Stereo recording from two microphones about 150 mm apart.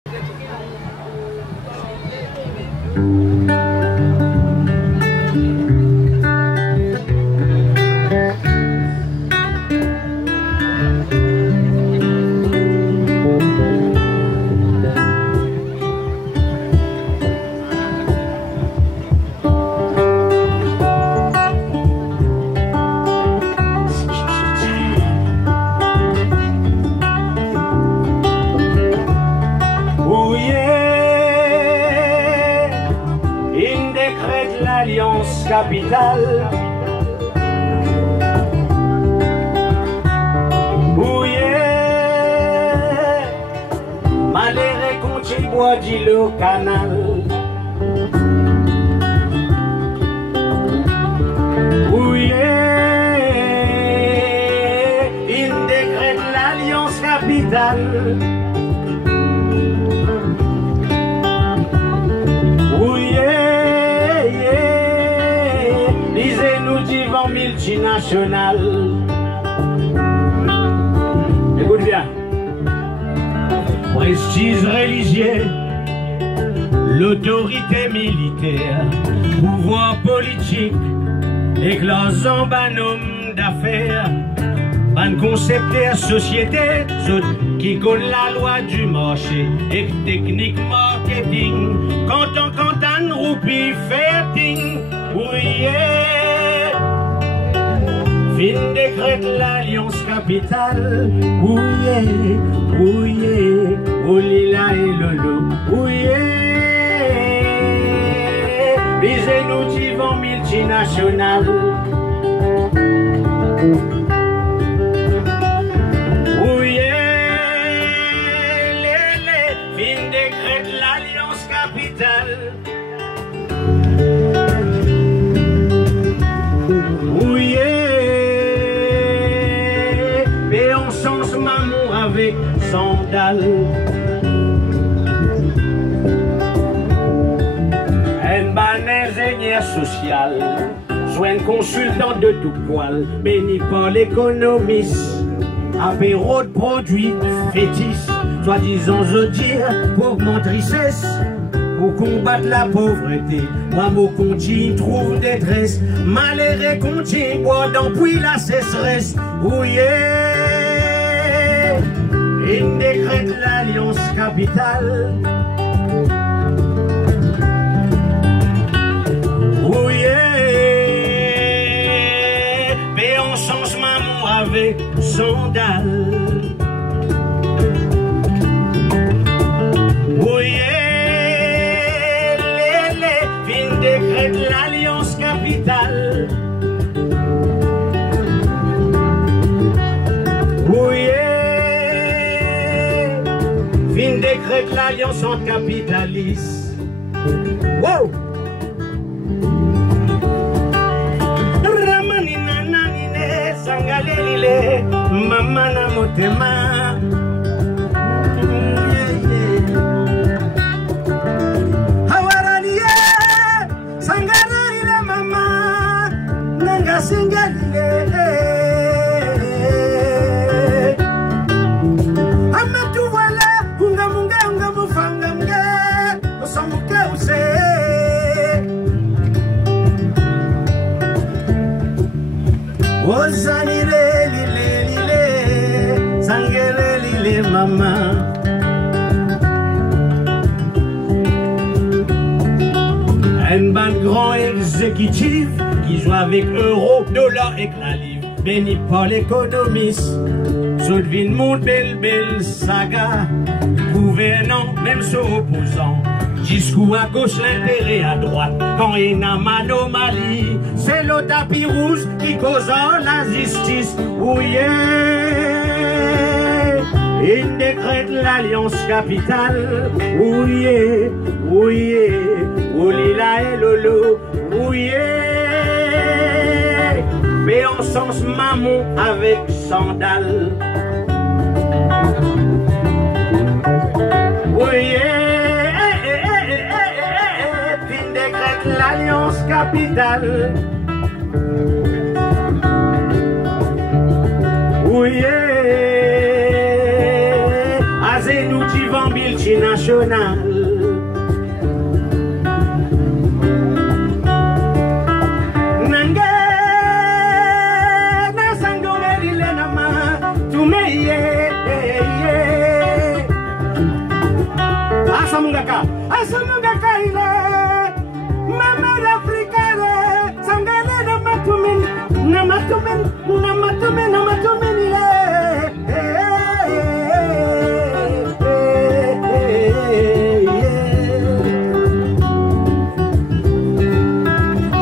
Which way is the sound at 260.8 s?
35° right (ahead or behind).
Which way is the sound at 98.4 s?
45° right (ahead or behind).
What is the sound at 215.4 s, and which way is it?
Music, 20° right (ahead or behind).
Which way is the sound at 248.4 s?
35° right (ahead or behind).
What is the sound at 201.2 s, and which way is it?
Music, 45° right (ahead or behind).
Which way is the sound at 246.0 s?
40° right (ahead or behind).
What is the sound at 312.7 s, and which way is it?
Music, 15° right (ahead or behind).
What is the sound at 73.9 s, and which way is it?
Music, 35° right (ahead or behind).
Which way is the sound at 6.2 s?
90° right.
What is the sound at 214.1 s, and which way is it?
Music, 20° right (ahead or behind).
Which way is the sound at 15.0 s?
40° right (ahead or behind).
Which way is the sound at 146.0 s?
30° right (ahead or behind).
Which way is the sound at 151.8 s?
25° right (ahead or behind).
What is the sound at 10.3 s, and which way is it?
Music, 65° right (ahead or behind).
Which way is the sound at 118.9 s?
50° right (ahead or behind).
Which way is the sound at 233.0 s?
25° right (ahead or behind).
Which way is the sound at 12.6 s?
55° right (ahead or behind).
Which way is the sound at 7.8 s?
90° right.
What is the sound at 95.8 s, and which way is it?
Music, 55° right (ahead or behind).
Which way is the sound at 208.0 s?
30° right (ahead or behind).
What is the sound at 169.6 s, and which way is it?
Music, 35° right (ahead or behind).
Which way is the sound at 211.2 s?
20° right (ahead or behind).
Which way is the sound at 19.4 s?
30° right (ahead or behind).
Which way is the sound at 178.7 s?
50° right (ahead or behind).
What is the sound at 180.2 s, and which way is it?
Music, 60° right (ahead or behind).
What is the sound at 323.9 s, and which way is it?
Music, 20° right (ahead or behind).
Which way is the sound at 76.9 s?
50° right (ahead or behind).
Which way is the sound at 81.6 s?
40° right (ahead or behind).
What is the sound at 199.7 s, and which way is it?
Music, 30° right (ahead or behind).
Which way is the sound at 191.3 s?
25° right (ahead or behind).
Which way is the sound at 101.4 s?
35° right (ahead or behind).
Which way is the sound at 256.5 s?
40° right (ahead or behind).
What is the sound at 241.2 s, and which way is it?
Music, 35° right (ahead or behind).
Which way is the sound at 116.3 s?
45° right (ahead or behind).